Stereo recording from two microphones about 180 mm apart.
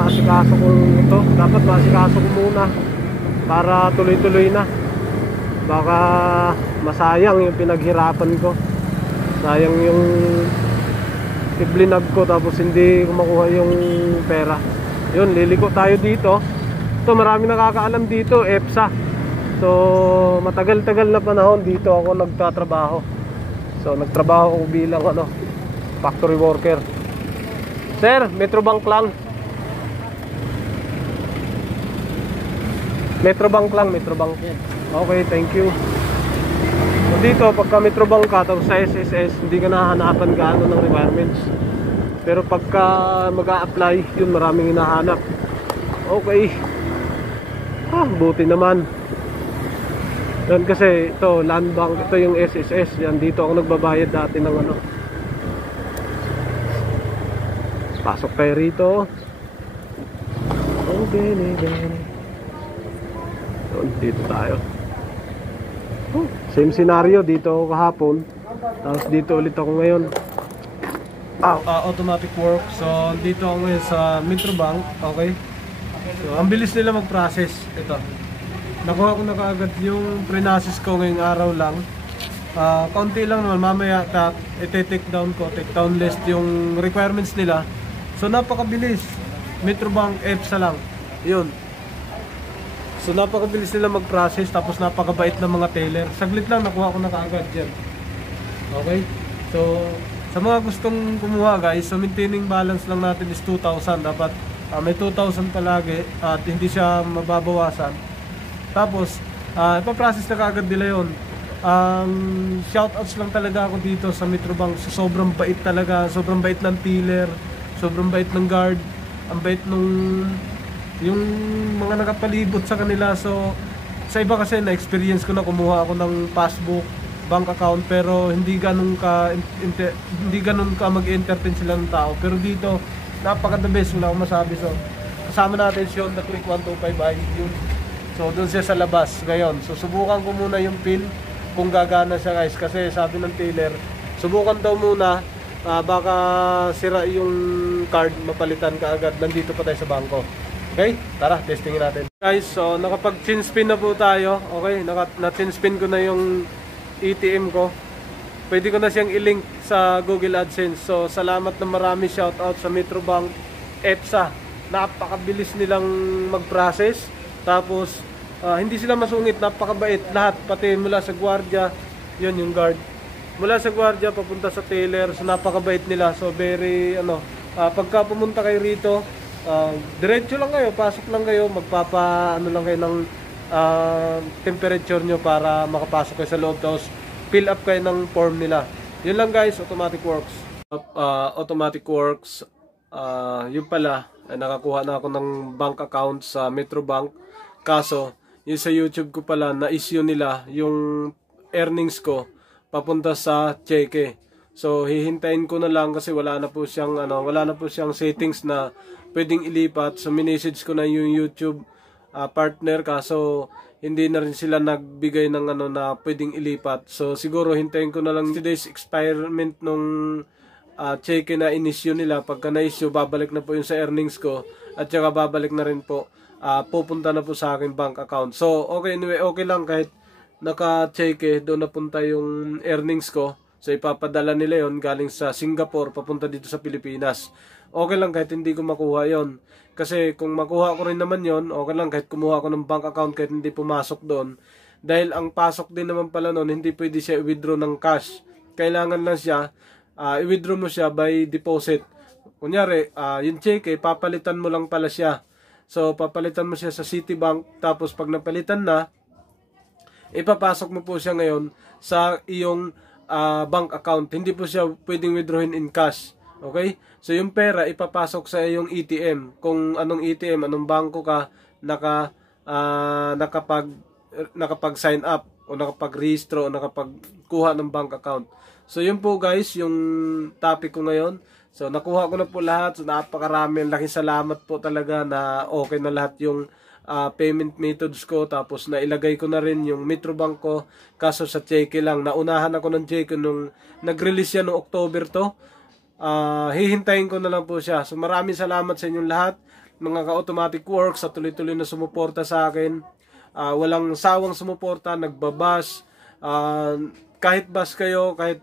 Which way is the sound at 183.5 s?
5° right (ahead or behind).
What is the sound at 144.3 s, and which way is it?
Speech, 5° right (ahead or behind).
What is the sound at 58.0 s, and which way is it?
Speech, 5° left (ahead or behind).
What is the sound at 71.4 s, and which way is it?
Speech, centre (ahead or behind).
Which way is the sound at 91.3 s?
10° right (ahead or behind).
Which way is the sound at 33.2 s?
15° left (ahead or behind).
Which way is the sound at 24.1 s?
5° left (ahead or behind).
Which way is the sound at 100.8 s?
Centre (ahead or behind).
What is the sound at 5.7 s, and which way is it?
Speech, 5° left (ahead or behind).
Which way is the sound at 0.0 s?
Centre (ahead or behind).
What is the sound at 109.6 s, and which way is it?
Speech, centre (ahead or behind).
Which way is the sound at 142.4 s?
Centre (ahead or behind).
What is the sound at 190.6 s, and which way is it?
Speech, centre (ahead or behind).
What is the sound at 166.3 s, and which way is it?
Speech, 5° right (ahead or behind).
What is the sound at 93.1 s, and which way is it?
Speech, 40° right (ahead or behind).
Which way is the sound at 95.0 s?
Centre (ahead or behind).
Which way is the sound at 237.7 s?
Centre (ahead or behind).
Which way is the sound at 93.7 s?
5° right (ahead or behind).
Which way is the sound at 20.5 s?
5° left (ahead or behind).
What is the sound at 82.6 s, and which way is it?
Speech, 10° right (ahead or behind).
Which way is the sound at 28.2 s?
10° right (ahead or behind).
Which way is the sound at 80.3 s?
5° right (ahead or behind).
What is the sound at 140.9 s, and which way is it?
Speech, 5° right (ahead or behind).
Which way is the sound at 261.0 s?
Centre (ahead or behind).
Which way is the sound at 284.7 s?
Centre (ahead or behind).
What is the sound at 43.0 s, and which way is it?
Speech, 20° right (ahead or behind).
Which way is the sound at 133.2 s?
5° right (ahead or behind).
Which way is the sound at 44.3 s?
10° left (ahead or behind).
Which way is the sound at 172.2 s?
10° right (ahead or behind).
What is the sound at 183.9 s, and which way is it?
Speech, 5° left (ahead or behind).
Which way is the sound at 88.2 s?
10° right (ahead or behind).